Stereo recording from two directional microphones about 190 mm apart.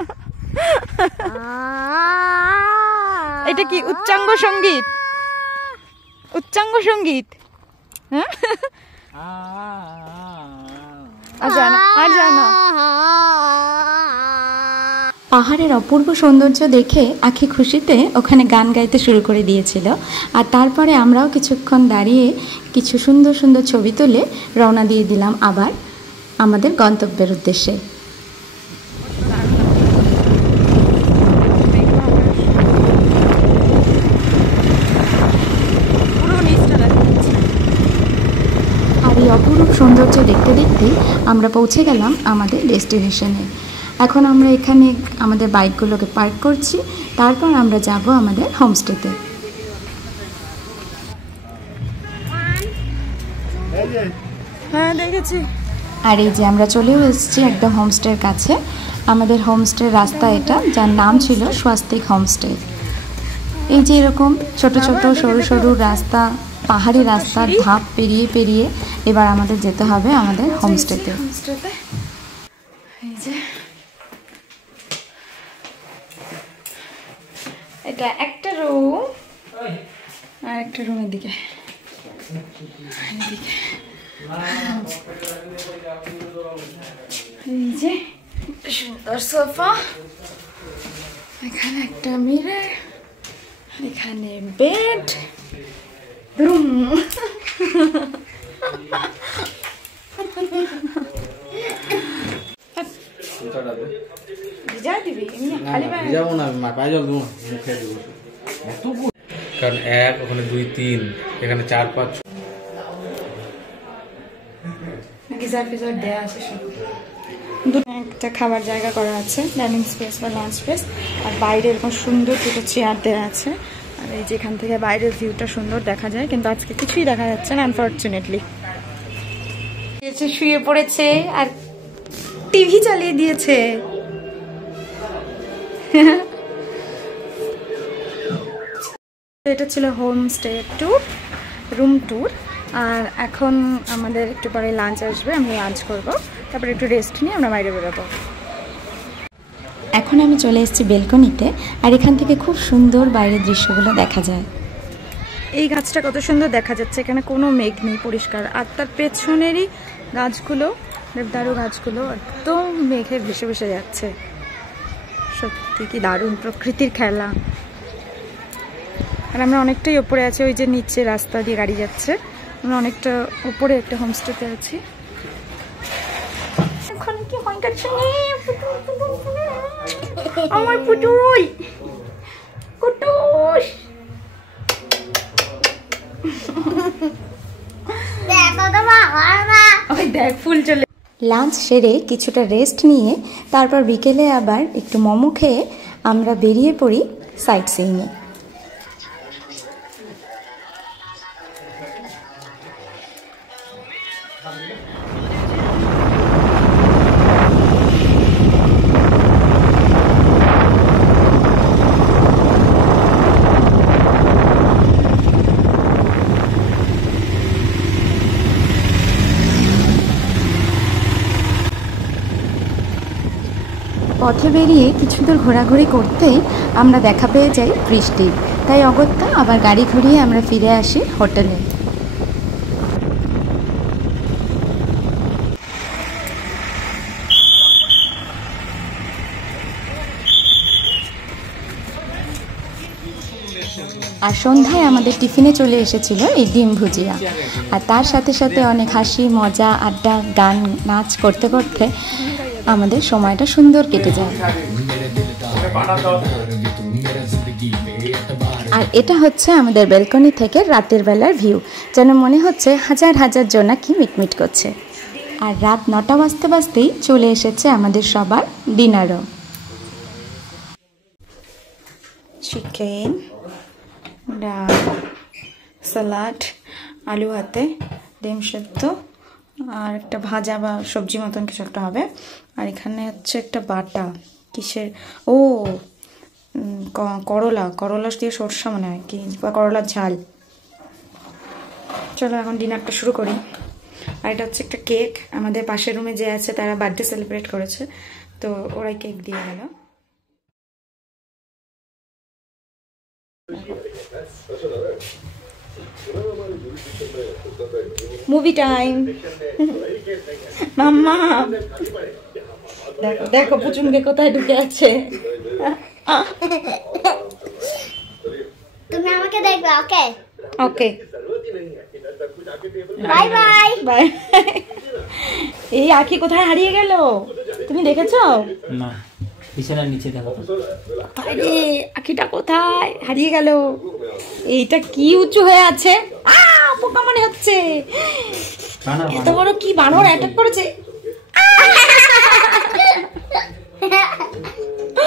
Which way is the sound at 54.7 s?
15° left (ahead or behind).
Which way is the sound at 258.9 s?
25° right (ahead or behind).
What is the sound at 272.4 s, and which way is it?
Speech, centre (ahead or behind).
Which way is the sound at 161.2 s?
10° left (ahead or behind).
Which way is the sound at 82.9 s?
20° left (ahead or behind).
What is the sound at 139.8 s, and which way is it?
Speech, 10° left (ahead or behind).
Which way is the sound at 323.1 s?
10° left (ahead or behind).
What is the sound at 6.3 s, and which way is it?
Speech, centre (ahead or behind).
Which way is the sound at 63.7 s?
25° right (ahead or behind).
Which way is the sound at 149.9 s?
30° right (ahead or behind).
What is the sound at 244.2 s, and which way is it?
A woman's voice, 20° right (ahead or behind).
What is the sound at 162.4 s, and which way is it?
Speech, 15° left (ahead or behind).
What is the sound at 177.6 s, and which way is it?
Speech, 10° left (ahead or behind).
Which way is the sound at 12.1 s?
40° right (ahead or behind).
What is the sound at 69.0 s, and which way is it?
A woman's voice, 15° right (ahead or behind).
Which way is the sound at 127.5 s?
5° right (ahead or behind).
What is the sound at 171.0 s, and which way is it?
Speech, 5° left (ahead or behind).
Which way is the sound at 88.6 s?
Centre (ahead or behind).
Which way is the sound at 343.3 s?
20° left (ahead or behind).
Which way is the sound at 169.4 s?
10° left (ahead or behind).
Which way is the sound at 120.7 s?
15° left (ahead or behind).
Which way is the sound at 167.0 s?
10° left (ahead or behind).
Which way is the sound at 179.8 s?
5° left (ahead or behind).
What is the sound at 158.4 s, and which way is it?
Speech, 5° right (ahead or behind).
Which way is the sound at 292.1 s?
10° right (ahead or behind).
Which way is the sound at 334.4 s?
35° right (ahead or behind).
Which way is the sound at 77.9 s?
Centre (ahead or behind).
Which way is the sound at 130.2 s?
10° right (ahead or behind).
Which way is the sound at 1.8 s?
10° right (ahead or behind).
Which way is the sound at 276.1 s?
5° right (ahead or behind).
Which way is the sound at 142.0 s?
5° left (ahead or behind).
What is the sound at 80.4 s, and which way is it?
A woman's voice, centre (ahead or behind).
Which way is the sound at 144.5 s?
10° left (ahead or behind).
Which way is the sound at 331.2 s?
10° left (ahead or behind).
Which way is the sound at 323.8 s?
30° right (ahead or behind).